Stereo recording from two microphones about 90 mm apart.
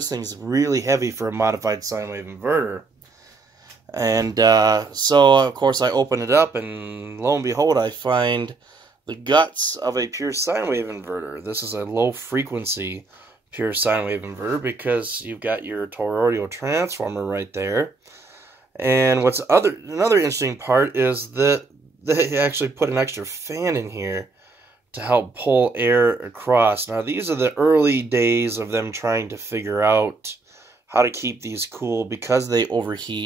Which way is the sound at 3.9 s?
35° right (ahead or behind).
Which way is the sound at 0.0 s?
45° right (ahead or behind).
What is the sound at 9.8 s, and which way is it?
Speech, 45° right (ahead or behind).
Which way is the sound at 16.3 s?
30° right (ahead or behind).